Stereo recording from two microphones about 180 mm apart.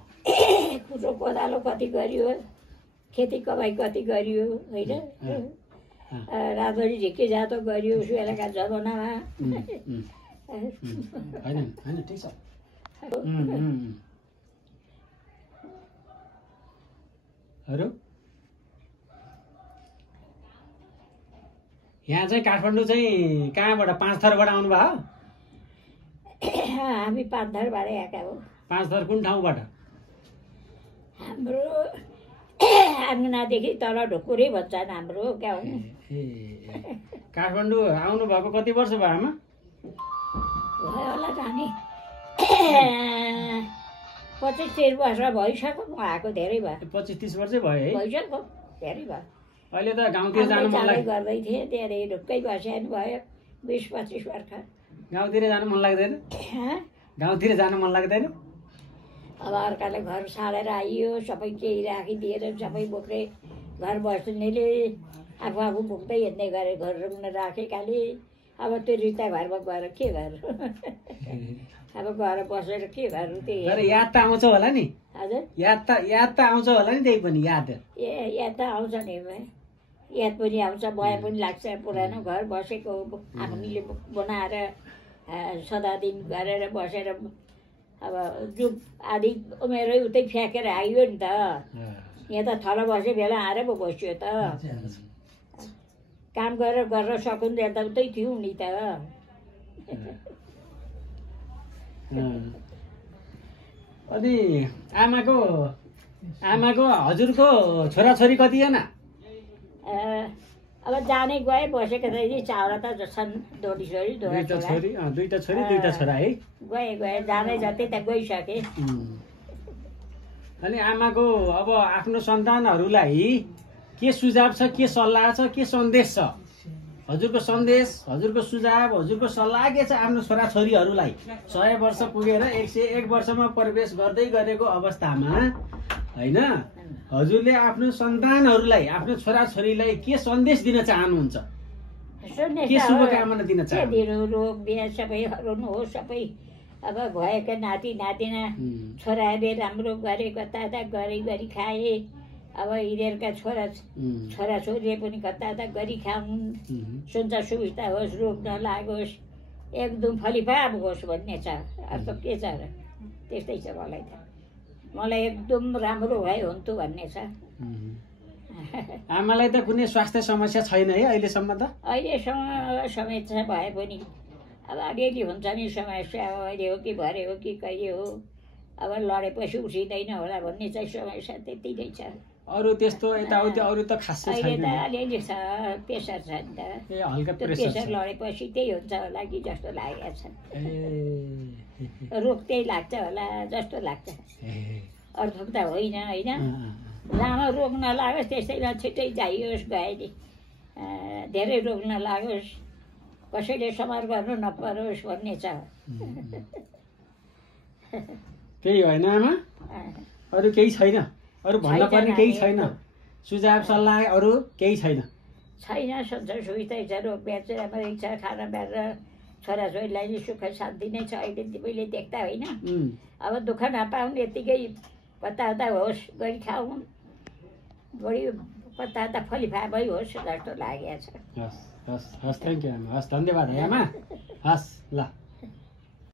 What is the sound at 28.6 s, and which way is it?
Speech, 55° left (ahead or behind).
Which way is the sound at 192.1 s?
Centre (ahead or behind).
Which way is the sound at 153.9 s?
55° left (ahead or behind).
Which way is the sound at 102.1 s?
60° left (ahead or behind).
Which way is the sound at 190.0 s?
45° left (ahead or behind).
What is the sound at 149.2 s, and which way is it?
Speech, 35° left (ahead or behind).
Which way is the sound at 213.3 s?
45° left (ahead or behind).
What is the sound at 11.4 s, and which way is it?
Speech, 55° left (ahead or behind).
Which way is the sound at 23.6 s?
55° left (ahead or behind).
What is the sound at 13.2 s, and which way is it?
Speech, 50° left (ahead or behind).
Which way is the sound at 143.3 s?
50° left (ahead or behind).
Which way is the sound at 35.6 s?
60° left (ahead or behind).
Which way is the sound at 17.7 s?
50° left (ahead or behind).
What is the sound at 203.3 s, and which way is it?
A woman's voice, 35° left (ahead or behind).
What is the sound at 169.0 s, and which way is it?
Speech, 45° left (ahead or behind).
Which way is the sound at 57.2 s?
60° left (ahead or behind).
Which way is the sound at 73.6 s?
60° left (ahead or behind).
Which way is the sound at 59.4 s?
5° left (ahead or behind).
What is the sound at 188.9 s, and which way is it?
Speech, centre (ahead or behind).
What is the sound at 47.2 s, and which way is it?
A man's voice, 55° left (ahead or behind).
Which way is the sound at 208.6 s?
50° left (ahead or behind).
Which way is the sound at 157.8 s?
35° left (ahead or behind).